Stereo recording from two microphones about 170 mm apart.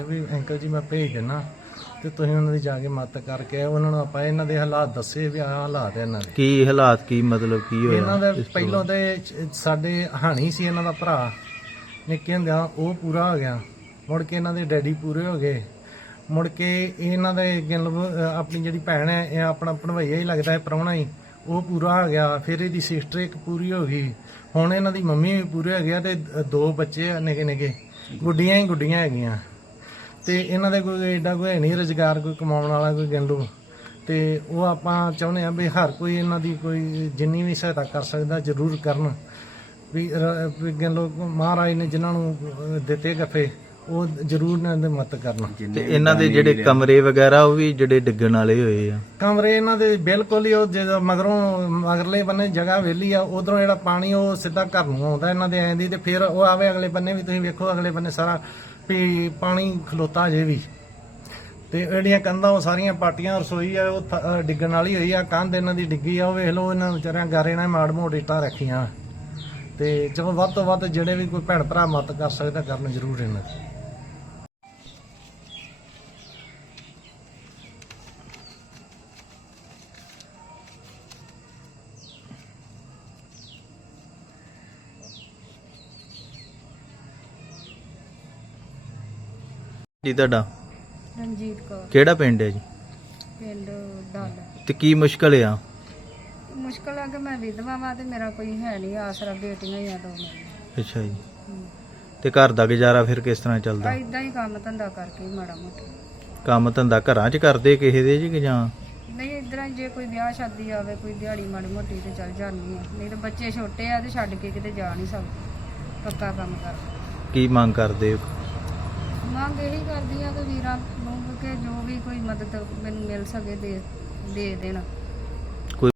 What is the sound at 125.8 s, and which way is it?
Speech, 5° right (ahead or behind).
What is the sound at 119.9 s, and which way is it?
A man's voice, centre (ahead or behind).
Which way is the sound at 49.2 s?
15° left (ahead or behind).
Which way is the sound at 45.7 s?
5° right (ahead or behind).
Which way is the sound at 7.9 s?
15° left (ahead or behind).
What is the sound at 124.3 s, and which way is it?
A man's voice, centre (ahead or behind).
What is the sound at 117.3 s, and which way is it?
A man's voice, 5° right (ahead or behind).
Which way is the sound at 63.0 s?
10° left (ahead or behind).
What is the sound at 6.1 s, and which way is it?
A man's voice, 5° right (ahead or behind).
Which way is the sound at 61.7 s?
15° left (ahead or behind).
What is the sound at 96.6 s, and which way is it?
A man's voice, centre (ahead or behind).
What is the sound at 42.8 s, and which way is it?
A man's voice, 15° left (ahead or behind).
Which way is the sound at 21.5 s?
15° left (ahead or behind).